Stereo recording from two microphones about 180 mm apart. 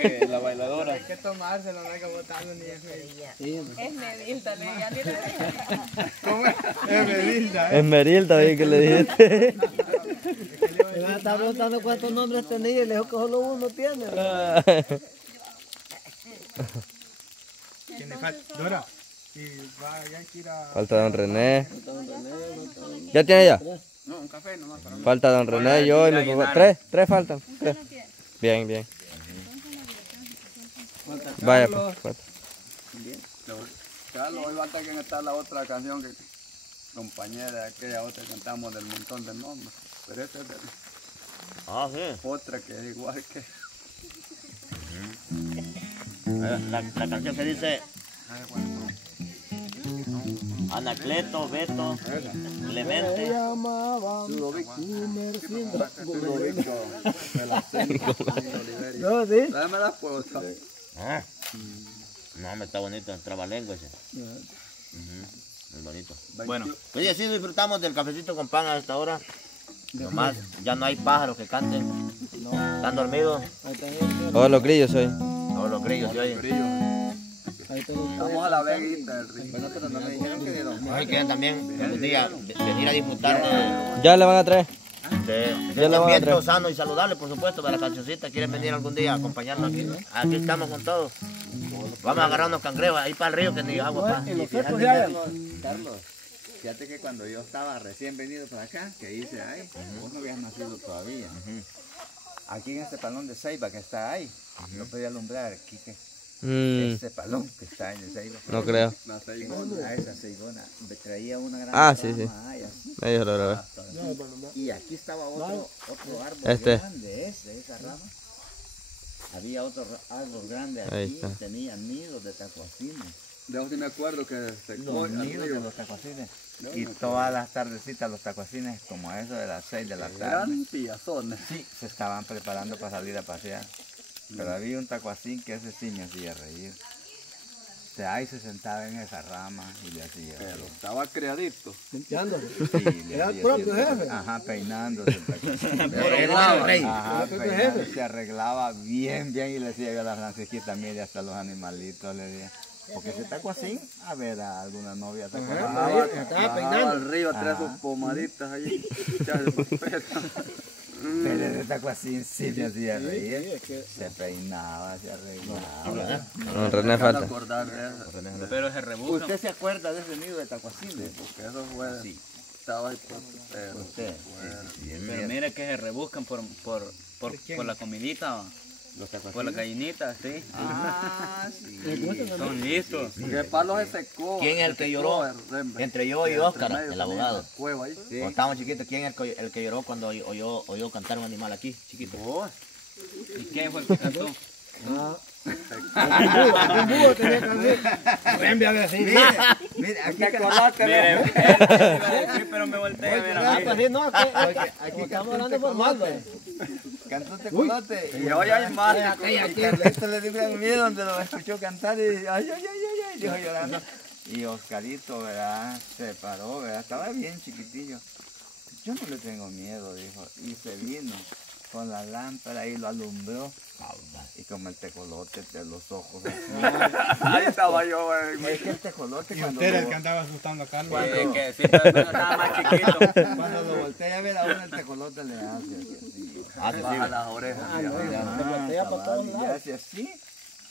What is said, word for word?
La bailadora. Hay que tomárselo, no hay que botarlo ni es Merilda. Es Merilda, le dije. ¿Cómo es? Es Merilda. Es Merilda, ahí que le dijiste. Me está preguntando cuántos nombres tenía y le dijo que solo uno tiene. ¿Quién le falta? Dora. Y va, ya hay que ir a... Falta don René. ¿Ya tiene ya? No, un café nomás para mí. Falta don René, yo y mi papá. ¿Tres? ¿Tres faltan? ¿Tres? Bien, bien. Vaya, pues. Falta. Bien. Carlos, hoy falta que está la otra canción que compañera, aquella otra que cantamos del montón de nombres. Pero esta es de... Ah, sí. Otra que es igual que... La, la, la canción que dice... Anacleto, Beto, Clemente. Se llamaba Ludovico. Ludovico. No, sí. Dame la puerta. Ah. No, me está bonito, trabalengua ese. Uh-huh. Muy bonito. Bueno, pues así disfrutamos del cafecito con pan a esta hora. Nomás, ya no hay pájaros que canten. No. ¿Están dormidos? Todos los grillos hoy. Todos los grillos hoy. Vamos a la veguita del río. Bueno, pero no me dijeron que de dos. Hoy quieren también un día venir a disfrutar de... Ya le van a traer. De, de un ambiente sano y saludable, por supuesto, de la cancioncita. ¿Quieren venir algún día a acompañarnos aquí? Aquí estamos con todos. Vamos a agarrar unos cangrejos ahí para el río que ni agua. Carlos, fíjate que cuando yo estaba recién venido para acá, que hice ahí, uh-huh. Vos no habías nacido todavía. Uh-huh. Aquí en este palón de ceiba que está ahí, uh-huh. Yo podía alumbrar aquí que mm. Ese palón que está en el ceiba. No creo. La ceigona. A esa ceigona me traía una gran ah, sí, sí. Ahí, así. Ahí lo grabé. Y aquí estaba otro, otro árbol este. grande, ese, de esa rama. Había otro árbol grande aquí, tenía nidos de tacuacines. De ahora sí me acuerdo que se los nidos de los tacuacines. Y todas las tardecitas los tacuacines, como a eso de las seis de la tarde, sí, se estaban preparando para salir a pasear. Pero había un tacuacín que ese sí me hacía reír. O sea, ahí se sentaba en esa rama y le hacía. Pero estaba criadito. Limpiándolo. Sí, era el propio jefe. Ajá, peinándose. Era el rey. Ajá, peinándose, se arreglaba bien, bien y le decía a la Francisquita, mire, hasta los animalitos le decía. Porque ese tacuacín, a ver a alguna novia tacuacín. Estaba, estaba peinando al río, traía sus pomaditas allí. Pero ese tacuacín sí me hacía reír. Se peinaba, se arreglaba. No, René falta. Pero se rebusca. ¿Usted se acuerda de ese nido de tacuacines? Porque eso fue... Sí. Estaba ahí por... Pero usted. Pero mire que se rebuscan por, por, por, por la comidita. Los por las gallinitas, sí. Ah, sí. Son listos. Sí. El palo se secó. ¿Quién es el que lloró? Entre yo y Óscar, el abogado. Sí. Cuando estábamos chiquitos, ¿quién es el que lloró cuando oyó, oyó cantar un animal aquí, chiquito? ¿Vos? ¿Y quién fue el que cantó? Ah. Un búho tenía que hacer. Ven, a ver, sí. Mire, aquí acordate. Mire, pero me volteé a ver a mí. No, aquí estamos hablando formal, cantó este colote. Y hoy hay más. Y Carlito le dio un miedo donde lo escuchó cantar y ay, ay, ay, ay, dijo llorando. Y Oscarito, ¿verdad? Se paró, ¿verdad? Estaba bien chiquitillo. Yo no le tengo miedo, dijo. Y se vino con la lámpara y lo alumbró. Y como el tecolote de los ojos. Ahí estaba yo, güey. Es que el tecolote cuando... Y usted era el que andaba asustando a Carlos. Cuando... Sí, que sí, pero estaba más chiquito. Cuando lo voltea a ver a uno el tecolote le hace así. Hace así. Baja las orejas. Ah, no, se voltea para todos lados. Y hace así.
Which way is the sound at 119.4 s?
40° left (ahead or behind).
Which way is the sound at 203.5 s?
30° left (ahead or behind).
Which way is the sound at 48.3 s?
20° right (ahead or behind).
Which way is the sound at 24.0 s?
15° left (ahead or behind).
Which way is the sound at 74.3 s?
Centre (ahead or behind).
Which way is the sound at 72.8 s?
5° right (ahead or behind).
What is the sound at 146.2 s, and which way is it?
Speech, 90° left.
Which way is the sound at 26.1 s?
20° right (ahead or behind).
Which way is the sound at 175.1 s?
45° left (ahead or behind).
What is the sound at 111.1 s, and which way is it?
Speech, 55° left (ahead or behind).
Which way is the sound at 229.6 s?
45° right (ahead or behind).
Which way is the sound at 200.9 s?
30° right (ahead or behind).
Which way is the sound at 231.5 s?
10° left (ahead or behind).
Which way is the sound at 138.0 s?
Centre (ahead or behind).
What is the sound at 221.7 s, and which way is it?
Speech, 20° right (ahead or behind).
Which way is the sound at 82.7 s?
50° left (ahead or behind).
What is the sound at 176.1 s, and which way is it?
Cricket, 20° left (ahead or behind).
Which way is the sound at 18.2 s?
65° right (ahead or behind).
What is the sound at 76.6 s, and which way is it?
Guitar, centre (ahead or behind).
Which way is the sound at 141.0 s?
30° left (ahead or behind).